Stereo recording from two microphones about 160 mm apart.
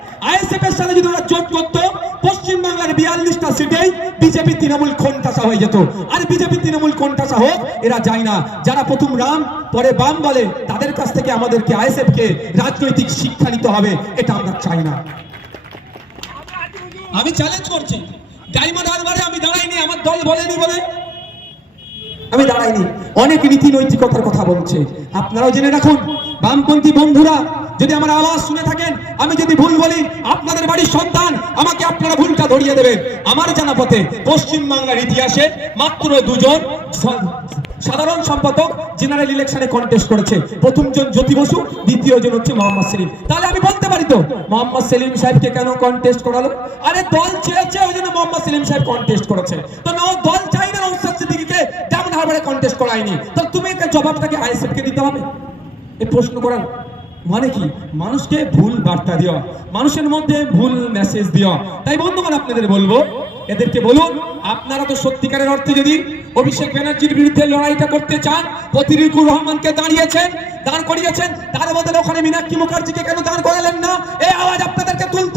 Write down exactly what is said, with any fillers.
ISF এর সাথে যদি ওরা জোট করতো পশ্চিম বাংলার বিয়াল্লিশটা সিটেই বিজেপি তৃণমূল কোণঠাসা হয়ে যেত। আর বিজেপি তৃণমূল কোণঠাসা হোক এরা যায় না। যারা প্রথম রাম পরে বাম বলে তাদের কাছ থেকে আমাদেরকে আইএসএফ কে রাজনৈতিক শিক্ষা নিতে হবে, এটা আমরা চাই না। আমি চ্যালেঞ্জ করছি, ডায়মন্ড হারবারে আমি দাঁড়াইনি, আমার দল বলেনি বলে আমি দাঁড়াইনি। অনেক নীতি নৈতিকতার কথা বলছে, আপনারাও জেনে রাখুন। বামপন্থী বন্ধুরা যদি আমার আওয়াজ শুনে থাকেন, আমি যদি ভুল বলি আপনাদের বাড়ির সন্তান আমাকে আপনারা ভুলটা ধরিয়ে দেবেন। আমার জানা পথে পশ্চিম বাংলার ইতিহাসে মাত্র দুজন সাধারণ সম্পাদক জেনারেল ইলেকশনে কন্টেস্ট করেছে। প্রথমজন জ্যোতি বসু, দ্বিতীয় জন হচ্ছে মোহাম্মদ সেলিম। তাহলে আমি বলতে পারি তো মোহাম্মদ সেলিম সাহেবকে কেন কন্টেস্ট করালো? আরে দল চেয়েছে ওই জন্য মোহাম্মদ সেলিম সাহেব কন্টেস্ট করেছে। তো না দল চাই না নওশাদ সিদ্দিকীকে ডায়মন্ড হারবারে কন্টেস্ট করায়নি, তাহলে তুমি একটা জবাবটাকে আইএসএফ কে দিতে হবে। এই প্রশ্ন করার মানে কি? মানুষকে ভুল বার্তা দেওয়া, মানুষের মধ্যে ভুল মেসেজ দেওয়া। তাই বন্ধুগণ আপনাদের বলবো, এদেরকে বলুন আপনারা তো সত্যিকারের অর্থে যদি অভিষেক ব্যানার্জির বিরুদ্ধে লড়াইটা করতে চান, প্রতিরুকুর রহমানকে দাঁড়িয়েছেন দাঁড় করিয়েছেন, তার বদলে ওখানে মীনাক্ষী মুখার্জিকে কেন দাঁড় করালেন না? এই আওয়াজ আপনাদেরকে তুলতে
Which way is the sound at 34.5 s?
20° left (ahead or behind).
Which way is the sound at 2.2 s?
15° left (ahead or behind).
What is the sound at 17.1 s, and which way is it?
A man's voice, 70° left (ahead or behind).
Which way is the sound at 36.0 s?
10° left (ahead or behind).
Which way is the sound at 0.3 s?
5° right (ahead or behind).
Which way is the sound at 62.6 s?
30° right (ahead or behind).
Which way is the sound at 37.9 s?
15° left (ahead or behind).